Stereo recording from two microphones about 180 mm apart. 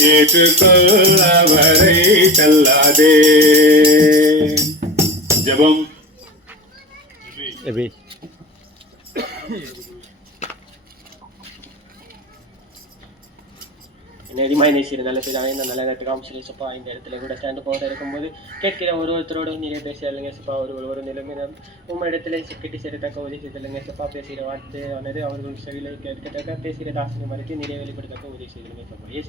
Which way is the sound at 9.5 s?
60° right (ahead or behind).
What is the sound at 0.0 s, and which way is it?
Music, 60° right (ahead or behind).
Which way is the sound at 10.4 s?
40° left (ahead or behind).